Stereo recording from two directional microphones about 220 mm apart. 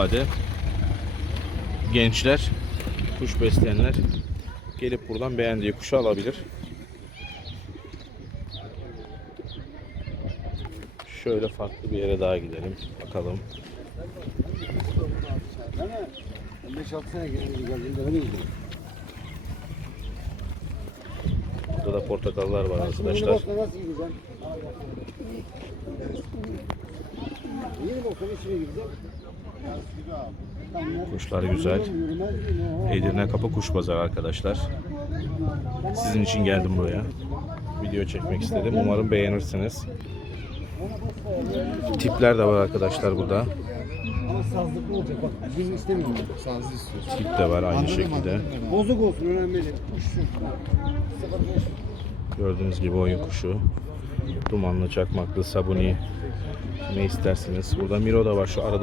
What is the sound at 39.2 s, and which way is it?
Speech, centre (ahead or behind).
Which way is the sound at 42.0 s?
Centre (ahead or behind).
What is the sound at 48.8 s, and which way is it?
Speech, 50° right (ahead or behind).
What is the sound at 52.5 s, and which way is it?
Speech, centre (ahead or behind).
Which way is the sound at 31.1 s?
Centre (ahead or behind).